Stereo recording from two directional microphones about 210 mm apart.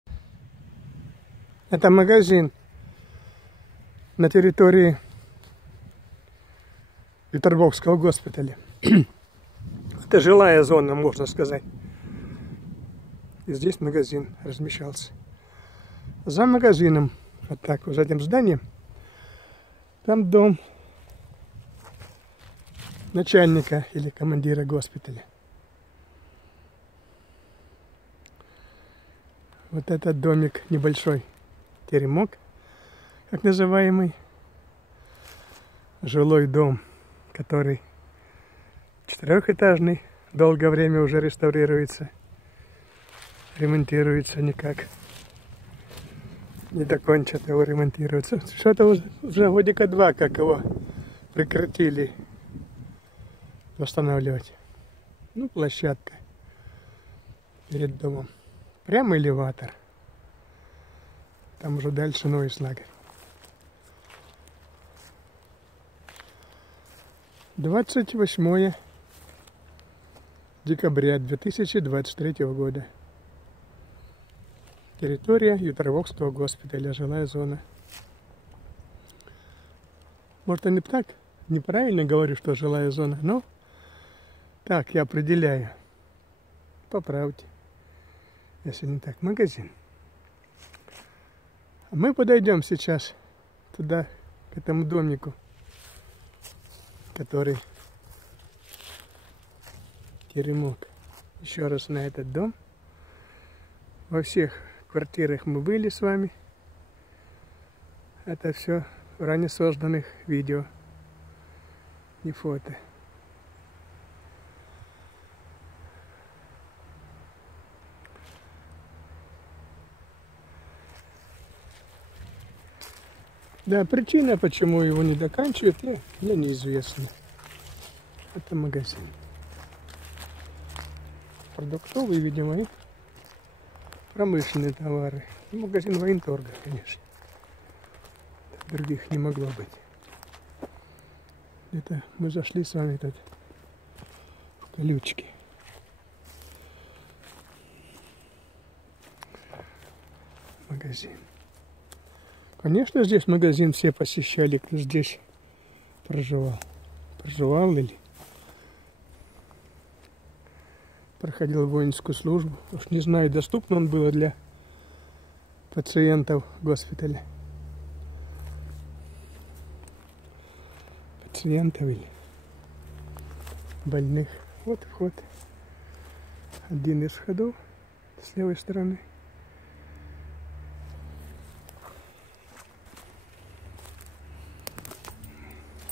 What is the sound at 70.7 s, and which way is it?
Speech, 20° right (ahead or behind).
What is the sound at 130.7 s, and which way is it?
Walk, 15° right (ahead or behind).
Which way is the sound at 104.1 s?
15° right (ahead or behind).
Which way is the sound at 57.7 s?
20° right (ahead or behind).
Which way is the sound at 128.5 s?
20° right (ahead or behind).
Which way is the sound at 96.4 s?
15° right (ahead or behind).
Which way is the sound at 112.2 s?
15° right (ahead or behind).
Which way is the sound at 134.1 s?
15° right (ahead or behind).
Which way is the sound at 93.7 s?
20° right (ahead or behind).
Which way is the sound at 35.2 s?
15° right (ahead or behind).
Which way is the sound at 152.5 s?
20° right (ahead or behind).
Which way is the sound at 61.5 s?
15° right (ahead or behind).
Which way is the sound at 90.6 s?
15° right (ahead or behind).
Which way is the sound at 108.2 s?
15° right (ahead or behind).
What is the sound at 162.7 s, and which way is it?
Speech, 25° right (ahead or behind).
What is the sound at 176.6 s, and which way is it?
Speech, 15° right (ahead or behind).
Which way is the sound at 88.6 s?
15° right (ahead or behind).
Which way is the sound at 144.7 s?
30° right (ahead or behind).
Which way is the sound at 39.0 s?
10° right (ahead or behind).